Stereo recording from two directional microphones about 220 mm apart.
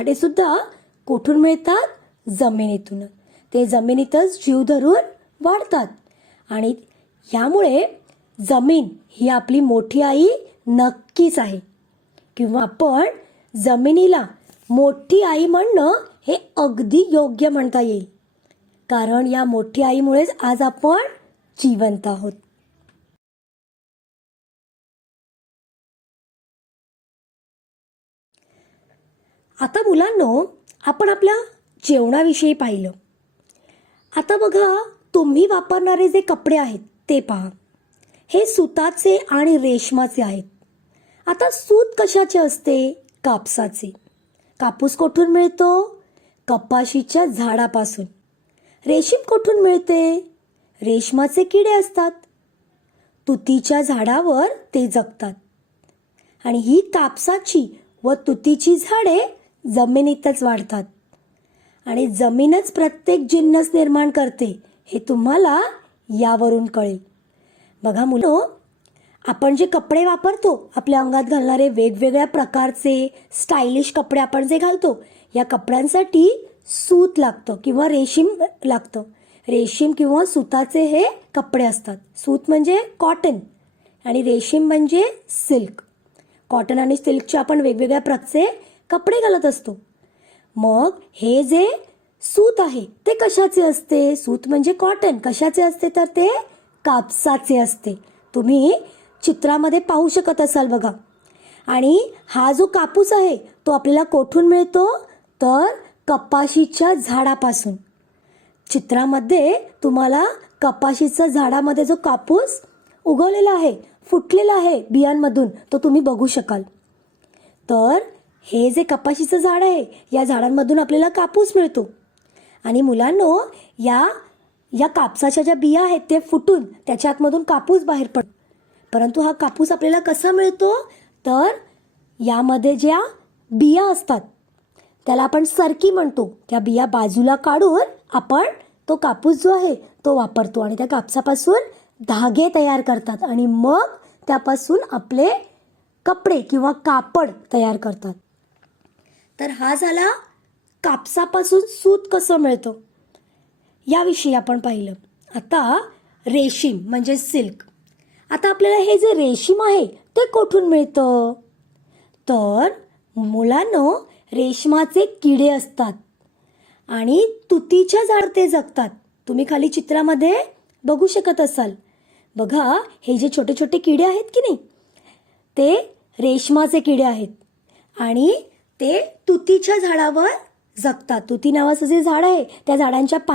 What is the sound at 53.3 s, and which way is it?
A woman's voice, 25° left (ahead or behind).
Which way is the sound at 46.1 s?
25° left (ahead or behind).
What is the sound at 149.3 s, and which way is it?
A woman's voice, 40° left (ahead or behind).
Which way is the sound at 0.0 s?
25° left (ahead or behind).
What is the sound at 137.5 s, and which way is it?
A woman's voice, 15° left (ahead or behind).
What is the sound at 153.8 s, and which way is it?
A woman's voice, 25° left (ahead or behind).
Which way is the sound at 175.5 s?
25° left (ahead or behind).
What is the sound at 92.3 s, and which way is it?
A woman's voice, 25° left (ahead or behind).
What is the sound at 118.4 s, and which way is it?
A woman's voice, 30° left (ahead or behind).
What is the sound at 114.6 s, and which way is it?
Speech, 25° left (ahead or behind).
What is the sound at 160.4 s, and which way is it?
A woman's voice, 20° left (ahead or behind).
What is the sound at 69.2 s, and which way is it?
A woman's voice, 30° left (ahead or behind).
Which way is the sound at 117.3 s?
25° left (ahead or behind).